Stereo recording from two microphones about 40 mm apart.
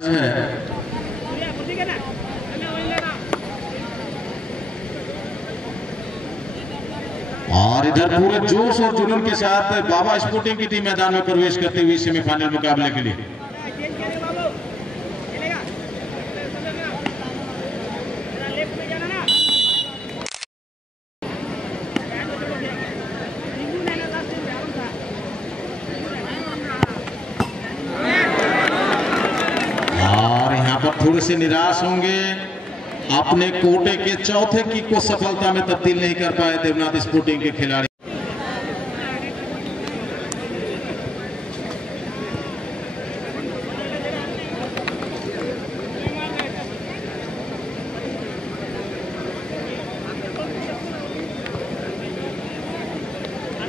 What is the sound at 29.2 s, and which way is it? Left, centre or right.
Run, left.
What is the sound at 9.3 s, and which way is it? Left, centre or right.
A man's voice, left.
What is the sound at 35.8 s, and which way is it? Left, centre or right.
A man's voice, left.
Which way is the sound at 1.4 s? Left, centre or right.
Left.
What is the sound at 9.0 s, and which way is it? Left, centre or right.
A man's voice, left.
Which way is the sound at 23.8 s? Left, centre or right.
Left.